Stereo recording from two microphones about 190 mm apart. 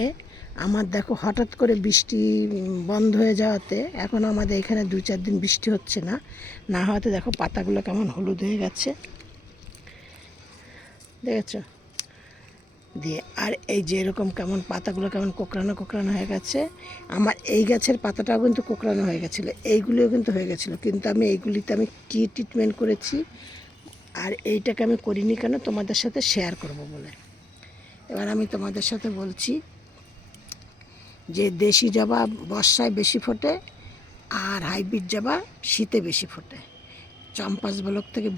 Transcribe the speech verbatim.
আমার দেখো হঠাৎ করে বৃষ্টি বন্ধ হয়ে যাওয়াতে এখন আমাদের এখানে দু চার দিন বৃষ্টি হচ্ছে না না হওয়াতে দেখো পাতাগুলো কেমন হলুদ হয়ে গেছে দেখেছো দিয়ে আর এই যে এরকম কেমন পাতাগুলো কেমন কোঁকড়ানো কোঁকড়ানো হয়ে গেছে আমার এই গাছের পাতাটাও কিন্তু কোঁকড়ানো হয়ে গেছিলো এইগুলিও কিন্তু হয়ে গেছিলো কিন্তু আমি এইগুলিতে আমি কী ট্রিটমেন্ট করেছি আর এইটাকে আমি করিনি কেন তোমাদের সাথে শেয়ার করব বলে এবার আমি তোমাদের সাথে বলছি যে দেশি জবা বর্ষায় বেশি ফোটে আর হাইব্রিড জবা শীতে বেশি ফোটে চম্পাস ব্লক থেকে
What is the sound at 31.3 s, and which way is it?
Speech, 20° left (ahead or behind).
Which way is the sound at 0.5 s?
15° left (ahead or behind).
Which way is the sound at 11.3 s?
Centre (ahead or behind).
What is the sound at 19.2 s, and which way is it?
Speech, centre (ahead or behind).